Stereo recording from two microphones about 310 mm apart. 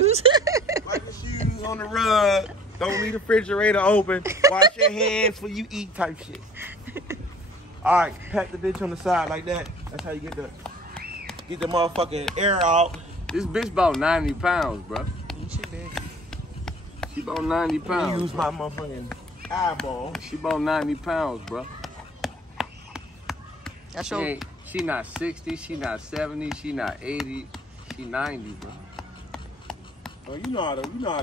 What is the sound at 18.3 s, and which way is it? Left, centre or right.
Speech, centre.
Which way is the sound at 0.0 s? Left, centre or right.
Centre.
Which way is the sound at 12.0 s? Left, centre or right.
Right.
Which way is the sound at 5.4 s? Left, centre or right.
Centre.